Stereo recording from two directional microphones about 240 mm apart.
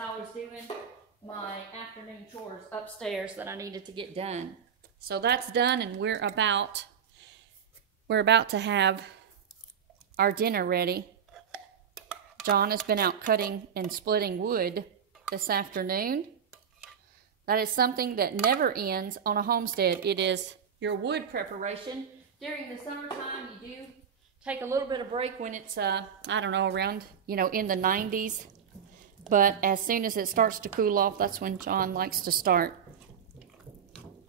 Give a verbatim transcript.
I was doing my afternoon chores upstairs that I needed to get done. So that's done, and we're about we're about to have our dinner ready. John has been out cutting and splitting wood this afternoon. That is something that never ends on a homestead. It is your wood preparation. During the summertime, you do take a little bit of break when it's, uh, I don't know, around, you know, in the nineties. But as soon as it starts to cool off, that's when John likes to start.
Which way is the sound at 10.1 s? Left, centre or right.
Right.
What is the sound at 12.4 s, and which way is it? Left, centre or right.
Speech, right.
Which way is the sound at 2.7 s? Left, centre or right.
Centre.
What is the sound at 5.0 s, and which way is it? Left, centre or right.
A woman's voice, right.